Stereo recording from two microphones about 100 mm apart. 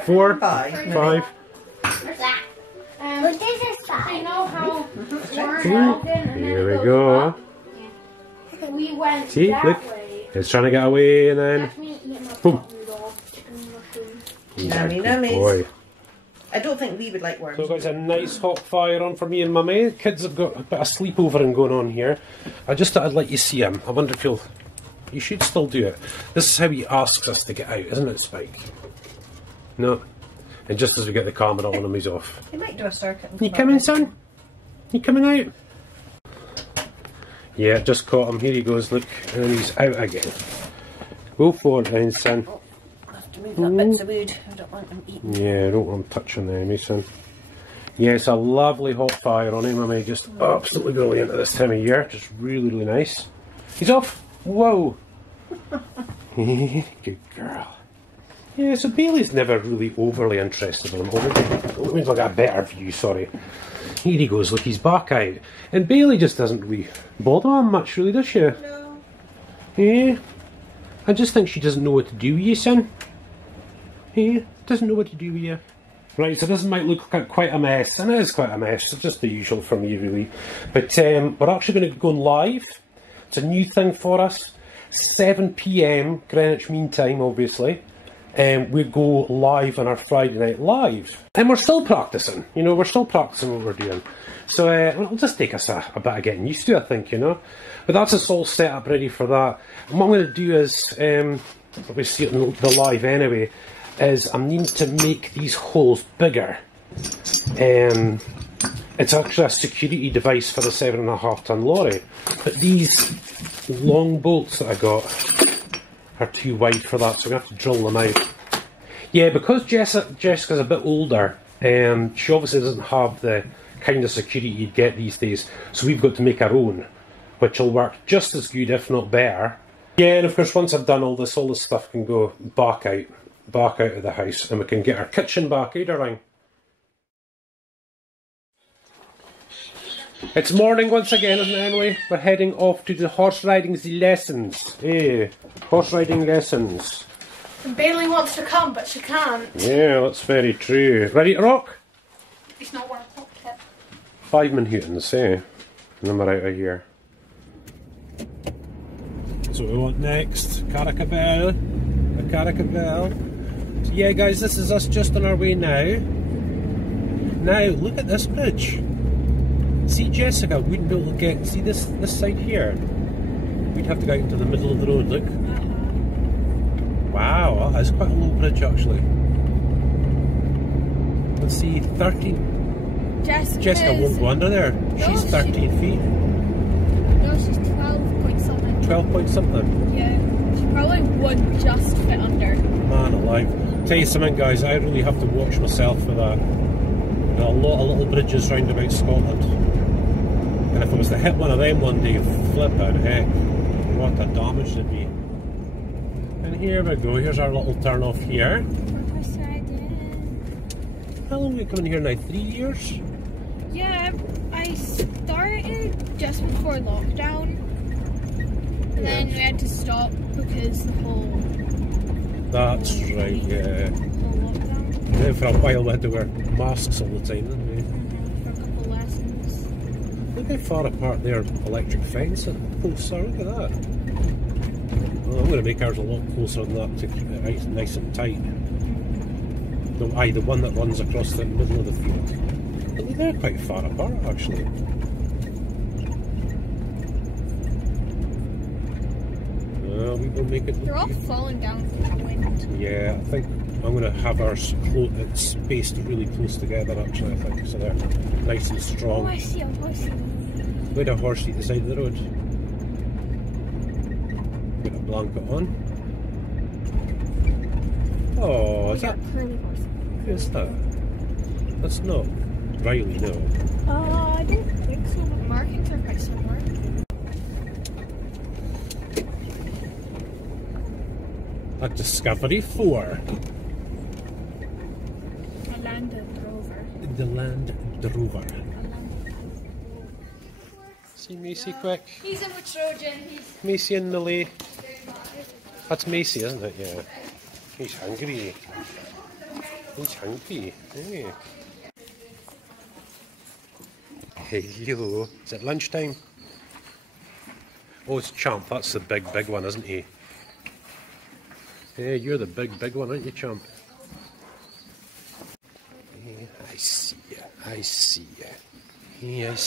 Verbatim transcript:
Four, five, five. What's that? Um, what is this five? I know how we're Here we go. Yeah. We went See, that look. way. It's trying to get away and then boom. Yummy nummies. Boy. I don't think we would like worms. So guys, a nice hot fire on for me and Mummy. The kids have got a bit of sleepovering going on here. I just thought I'd let you see him. I wonder if you'll... You should still do it. This is how he asks us to get out, isn't it, Spike? No. And just as we get the camera on him, he's off. He might do a circuit. You coming, son? You coming out? Yeah, just caught him. Here he goes, look. And he's out again. Go for it then, son. Oh, I have to move that bits of wood. I don't want him eating. Yeah, I don't want him touching the enemy, son. Yeah, it's a lovely hot fire on him. I mean, just absolutely brilliant at this time of year. Just really, really nice. He's off. Whoa. Good girl. Yeah, so Bailey's never really overly interested in him. Let me look at a better view, sorry. Here he goes, look, he's back out. And Bailey just doesn't really bother him much, really, does she? No. Yeah. I just think she doesn't know what to do with you, son. Yeah, doesn't know what to do with you. Right, so this might look like quite a mess, and it is quite a mess. It's just the usual for me, really. But um, we're actually going to go live. It's a new thing for us. seven p m Greenwich Mean Time, obviously. Um, we go live on our Friday Night Live. And we're still practicing. You know, we're still practicing what we're doing. So uh, it'll just take us a, a bit of getting used to, I think, you know. But that's us all set up ready for that. And what I'm going to do is, um, we see it in the live anyway, is I'm needing to make these holes bigger. Um... It's actually a security device for the seven and a half ton lorry, but these long bolts that I got are too wide for that, so I'm going to have to drill them out. Yeah, because Jessica, Jessica's a bit older, um, she obviously doesn't have the kind of security you'd get these days, so we've got to make our own, which will work just as good, if not better. Yeah, and of course once I've done all this, all this stuff can go back out, back out of the house, and we can get our kitchen back out of ring. It's morning once again, isn't it, Emily? We're heading off to the horse riding lessons. Hey, horse riding lessons. And Bailey wants to come, but she can't. Yeah, that's very true. Ready to rock? It's not worth it. Five Manhattans, eh? And then we're out of here. So we want next, Caracabelle. A Caracabelle. So yeah guys, this is us just on our way now. Now look at this bridge. See, Jessica wouldn't be able to get, see this this side here? We'd have to go out into the middle of the road, look. Wow, that is quite a low bridge actually. Let's see, thirteen. Jessica, Jessica won't go under there. No, she's thirteen she, feet. No, she's twelve point something. twelve point something? Yeah, she probably wouldn't just fit under. Man alive. Tell you something guys, I really have to watch myself for that. There are a lot of little bridges round about Scotland. And if I was to hit one of them one day, flip out heck, what a damage it'd be. And here we go, here's our little turn off here. How long have you come in here now? Three years? Yeah, I started just before lockdown. And yeah. Then we had to stop because the whole... That's whole right, yeah. Whole lockdown. And then for a while we had to wear masks all the time, didn't we? Mm-hmm, for a couple lessons. Look how far apart their electric fence is. Closer, look at that. Well, I'm going to make ours a lot closer than that to keep it nice and tight. The, aye, the one that runs across the middle of the field. But they're quite far apart actually. Uh, we will make it. They're all falling down with the wind. Yeah, I think I'm going to have ours spaced really close together actually, I think, so they're nice and strong. Oh, I see a horsey. We had a horsey at the side of the road. Put a blanket on. Oh, is that? Who is that? That's not Riley, no. Uh, I don't think so. The markings are quite similar. A Discovery four. A Land Rover. The Land Rover. See Macy quick. He's a Trojan. He's Macy and Millie. That's Macy, isn't it? Yeah. He's hungry. He's hungry. Hey. Hello. Is it lunchtime? Oh, it's Champ. That's the big, big one, isn't he? Hey, you're the big, big one, aren't you, Champ? Hey, I see ya. I see ya. Hey, I see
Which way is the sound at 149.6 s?
15° left (ahead or behind).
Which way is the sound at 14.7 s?
15° left (ahead or behind).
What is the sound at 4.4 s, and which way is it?
Speech, 15° left (ahead or behind).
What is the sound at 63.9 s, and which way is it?
Speech, 15° left (ahead or behind).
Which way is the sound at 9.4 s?
15° left (ahead or behind).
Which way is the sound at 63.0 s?
Centre (ahead or behind).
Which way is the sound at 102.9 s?
15° left (ahead or behind).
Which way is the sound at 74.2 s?
15° left (ahead or behind).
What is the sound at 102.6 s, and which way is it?
Speech, 5° left (ahead or behind).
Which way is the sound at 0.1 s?
15° left (ahead or behind).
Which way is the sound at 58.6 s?
20° left (ahead or behind).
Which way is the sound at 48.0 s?
20° left (ahead or behind).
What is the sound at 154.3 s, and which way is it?
Speech, 15° left (ahead or behind).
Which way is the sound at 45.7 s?
20° left (ahead or behind).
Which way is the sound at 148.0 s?
15° right (ahead or behind).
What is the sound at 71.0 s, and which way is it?
Speech, 5° left (ahead or behind).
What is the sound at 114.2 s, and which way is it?
Speech, 15° left (ahead or behind).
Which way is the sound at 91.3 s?
15° left (ahead or behind).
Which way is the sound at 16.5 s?
15° left (ahead or behind).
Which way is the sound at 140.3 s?
15° left (ahead or behind).